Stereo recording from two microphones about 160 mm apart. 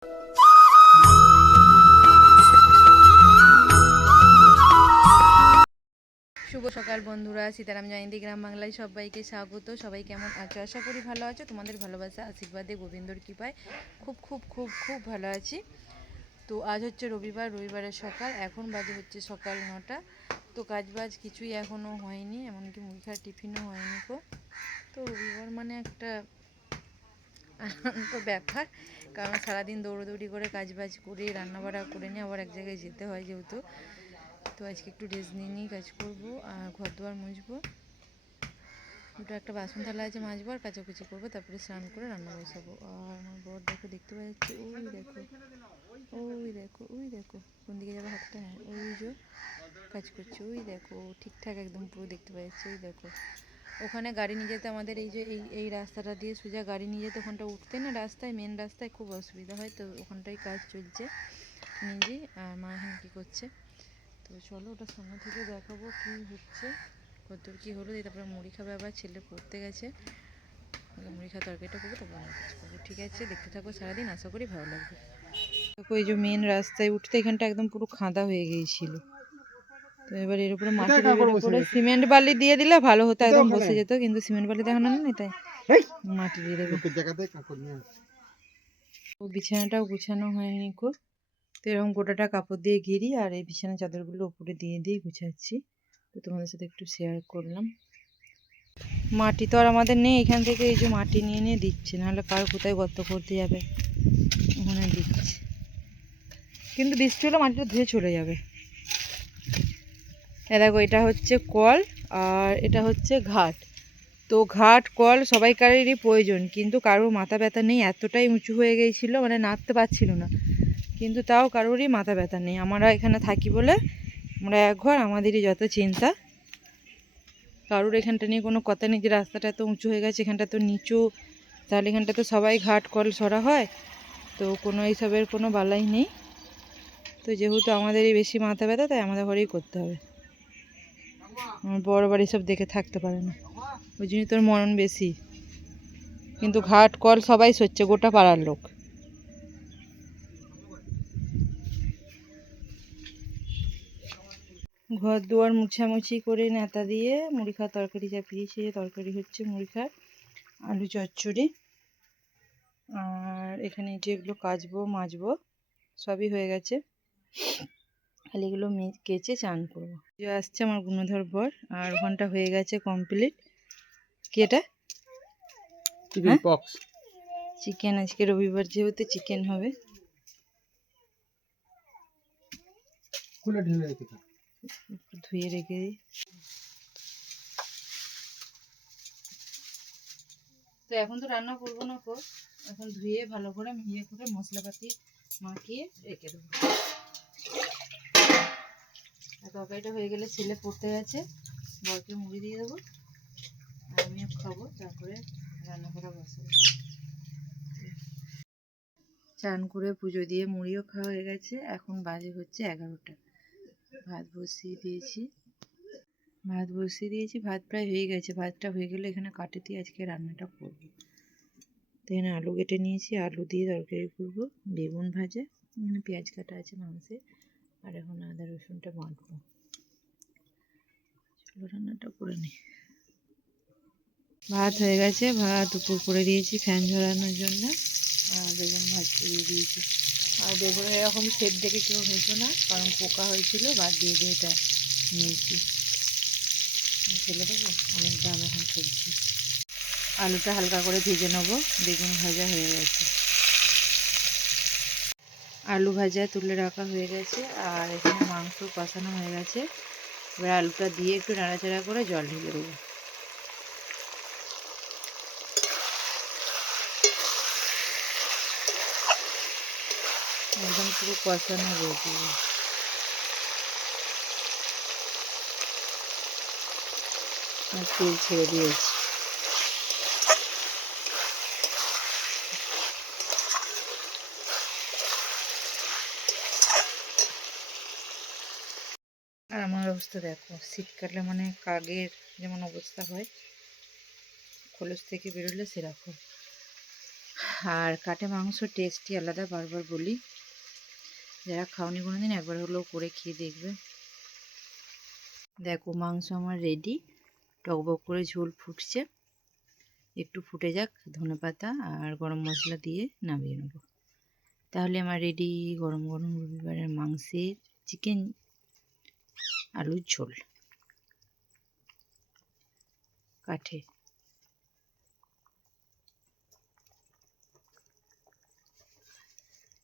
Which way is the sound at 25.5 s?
5° left (ahead or behind).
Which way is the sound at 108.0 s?
5° right (ahead or behind).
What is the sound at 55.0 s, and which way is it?
A woman's voice, 25° right (ahead or behind).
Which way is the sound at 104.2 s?
35° right (ahead or behind).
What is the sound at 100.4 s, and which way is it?
Speech, 10° left (ahead or behind).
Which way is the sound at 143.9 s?
10° left (ahead or behind).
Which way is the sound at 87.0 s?
25° right (ahead or behind).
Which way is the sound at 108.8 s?
50° right (ahead or behind).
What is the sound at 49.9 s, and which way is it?
A woman's voice, 10° right (ahead or behind).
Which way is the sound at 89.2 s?
5° right (ahead or behind).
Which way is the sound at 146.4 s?
5° left (ahead or behind).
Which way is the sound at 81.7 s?
5° left (ahead or behind).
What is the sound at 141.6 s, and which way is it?
Speech, centre (ahead or behind).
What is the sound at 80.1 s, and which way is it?
Speech, 5° right (ahead or behind).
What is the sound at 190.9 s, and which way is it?
A woman's voice, 15° left (ahead or behind).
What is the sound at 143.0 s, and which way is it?
Speech, 25° left (ahead or behind).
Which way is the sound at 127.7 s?
5° right (ahead or behind).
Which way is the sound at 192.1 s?
5° left (ahead or behind).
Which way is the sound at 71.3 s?
Centre (ahead or behind).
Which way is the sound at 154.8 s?
15° right (ahead or behind).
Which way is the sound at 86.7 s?
45° right (ahead or behind).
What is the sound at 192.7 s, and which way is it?
Speech, 20° left (ahead or behind).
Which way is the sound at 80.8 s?
40° right (ahead or behind).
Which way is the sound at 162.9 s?
15° right (ahead or behind).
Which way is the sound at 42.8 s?
20° right (ahead or behind).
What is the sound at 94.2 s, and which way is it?
Speech, 10° right (ahead or behind).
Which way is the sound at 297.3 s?
5° right (ahead or behind).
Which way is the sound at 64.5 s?
5° right (ahead or behind).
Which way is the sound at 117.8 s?
5° right (ahead or behind).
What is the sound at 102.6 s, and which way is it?
Speech, centre (ahead or behind).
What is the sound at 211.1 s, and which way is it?
Speech, 15° right (ahead or behind).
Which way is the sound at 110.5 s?
10° right (ahead or behind).